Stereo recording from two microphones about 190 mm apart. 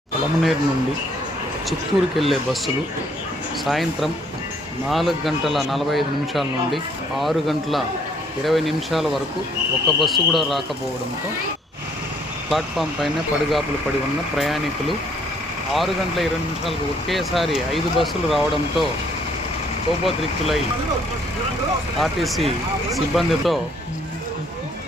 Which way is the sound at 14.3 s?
Centre (ahead or behind).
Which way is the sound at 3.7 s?
Centre (ahead or behind).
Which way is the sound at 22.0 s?
Centre (ahead or behind).